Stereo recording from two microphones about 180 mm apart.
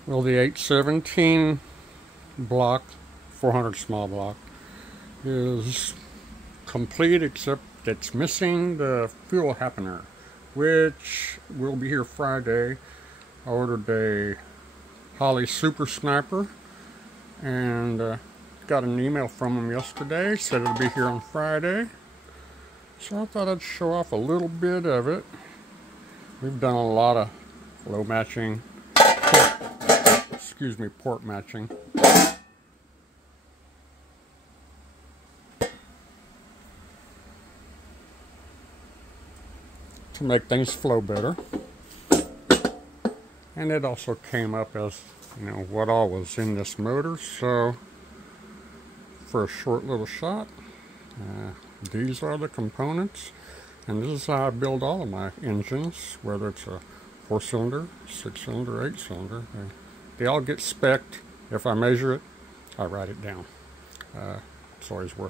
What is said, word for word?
Well, the eight seventeen block, four hundred small block, is complete except it's missing the fuel happener, which will be here Friday. I ordered a Holley Super Sniper and uh, got an email from them yesterday, said it'll be here on Friday. So I thought I'd show off a little bit of it. We've done a lot of low matching, excuse me, port matching. To make things flow better. And it also came up as, you know, what all was in this motor. So for a short little shot, uh, these are the components. And this is how I build all of my engines, whether it's a four cylinder, six cylinder, eight cylinder. They, they all get spec'd. If I measure it, I write it down. Uh, it's always worth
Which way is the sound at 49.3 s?
5° right (ahead or behind).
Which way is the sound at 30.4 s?
10° left (ahead or behind).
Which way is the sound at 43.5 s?
15° left (ahead or behind).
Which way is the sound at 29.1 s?
30° left (ahead or behind).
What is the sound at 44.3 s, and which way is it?
Speech, 10° right (ahead or behind).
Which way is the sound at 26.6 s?
Centre (ahead or behind).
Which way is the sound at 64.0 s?
10° right (ahead or behind).